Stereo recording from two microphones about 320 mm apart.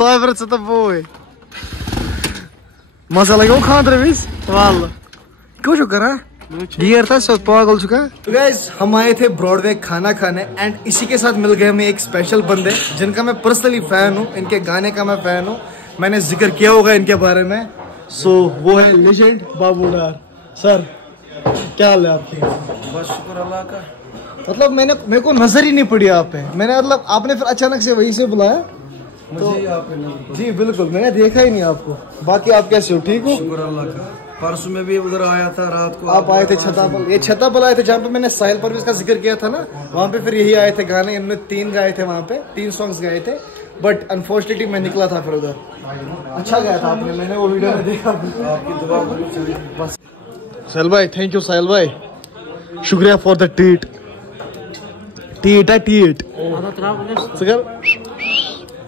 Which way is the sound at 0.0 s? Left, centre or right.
Centre.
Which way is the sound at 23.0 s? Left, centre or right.
Centre.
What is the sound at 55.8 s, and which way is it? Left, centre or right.
Speech, centre.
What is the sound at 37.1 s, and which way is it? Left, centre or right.
Speech, centre.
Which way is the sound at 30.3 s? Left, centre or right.
Centre.